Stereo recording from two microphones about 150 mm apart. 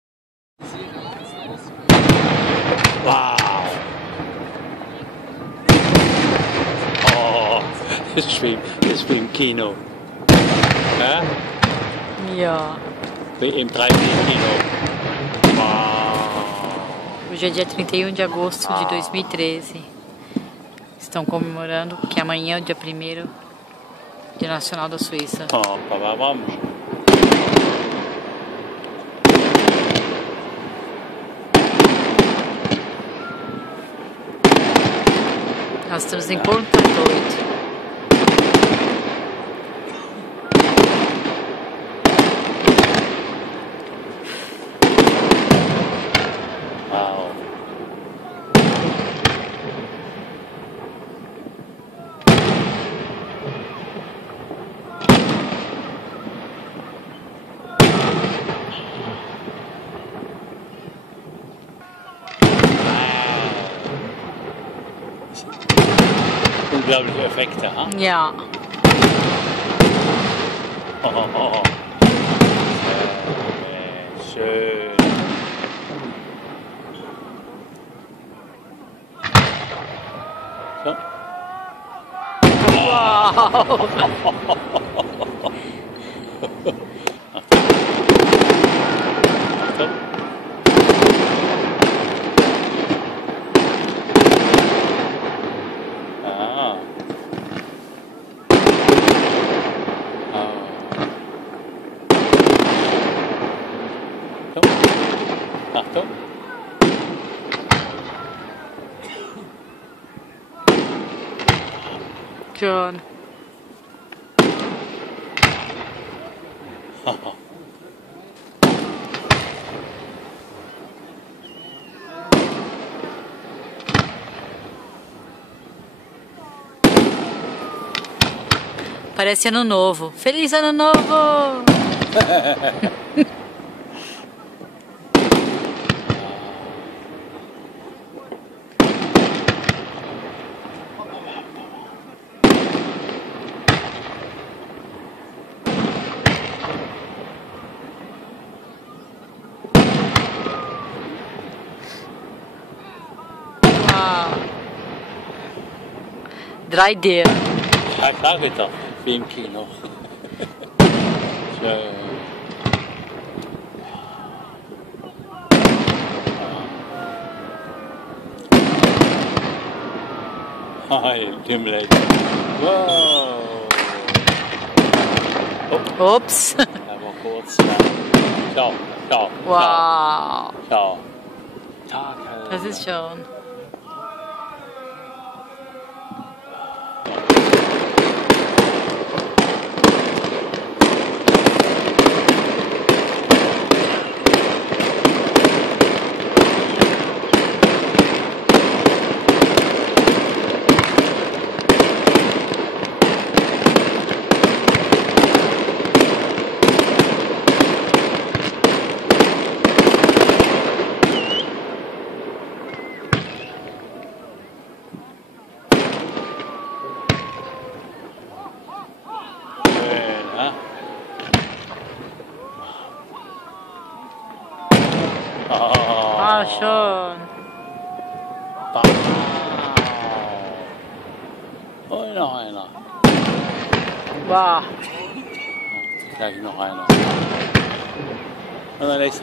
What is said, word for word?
Wow. Oh, stream, stream Kino. Hä? Ja. Im drei D Kino. Wow. Hoje é dia trinta e um de agosto de dois mil e treze. Estão comemorando que amanhã é o dia primeiro, Dia Nacional da Suíça. Oh, papá, vamos. Nós estamos em Ponta Doido. Wow. Unglaubliche Effekte, ha? Ja. Oh, oh, oh. Sehr schön. So. Wow. Achtung. John. Parece ano novo. Feliz ano novo! drei D. Ja, ich sage doch, wie im Kino. Schön. Hi, Himmel. Wow. Oh. Ups. Ja, mal kurz. Ciao, ciao. Wow. Ciao. Ciao. Das ist schon. Ah, schon. Wow. Oh, noch einer. Wow. Gleich noch einer. Und der nächste.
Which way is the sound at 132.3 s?
30° left (ahead or behind).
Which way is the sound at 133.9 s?
15° right (ahead or behind).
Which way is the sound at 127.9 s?
Centre (ahead or behind).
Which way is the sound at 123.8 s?
Centre (ahead or behind).